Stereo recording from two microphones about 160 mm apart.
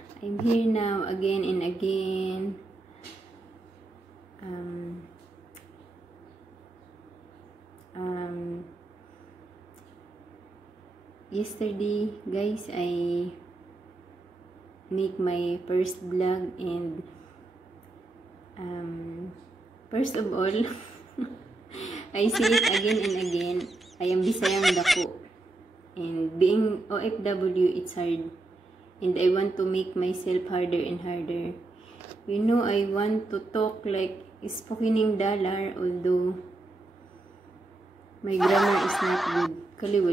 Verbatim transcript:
I'm here now again and again. Um, um, yesterday, guys, I make my first vlog, and um, first of all, I say it again and again, I am Bisayang dako, and being O F W, it's hard. And I want to make myself harder and harder. You know, I want to talk like spokening dollar, although my grammar is not good. Kaliwala.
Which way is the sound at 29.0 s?
45° left (ahead or behind).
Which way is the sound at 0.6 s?
45° left (ahead or behind).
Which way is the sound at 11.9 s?
40° left (ahead or behind).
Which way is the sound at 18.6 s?
35° left (ahead or behind).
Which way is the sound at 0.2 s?
45° left (ahead or behind).